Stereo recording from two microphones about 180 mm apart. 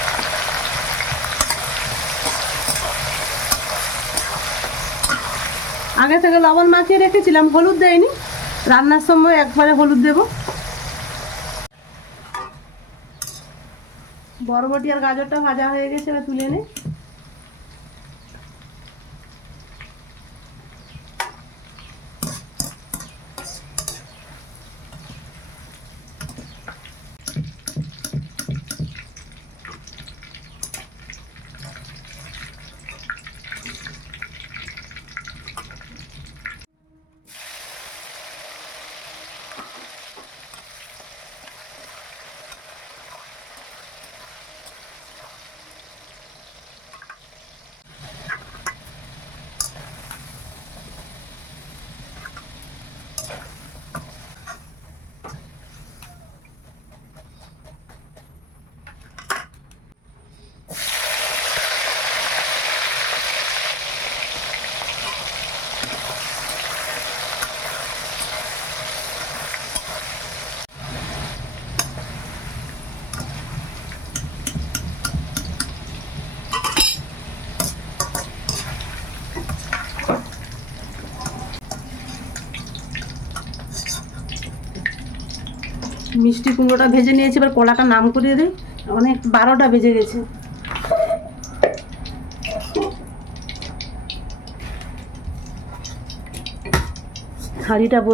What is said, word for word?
আগে থেকে লবণ মাখিয়ে রেখেছিলাম, হলুদ দেয়নি, রান্নার সময় একবারে হলুদ দেব। বরবটি আর গাজরটা ভাজা হয়ে গেছে, এবার তুলে নে। মিষ্টি কুমড়োটা ভেজে নিয়েছি, এবার কলাটা নাম করিয়ে দিই। অনেক বারোটা বেজে গেছে। হাঁড়িটা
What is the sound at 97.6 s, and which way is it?
Speech, 10° right (ahead or behind).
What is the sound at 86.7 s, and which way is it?
A woman's voice, 55° left (ahead or behind).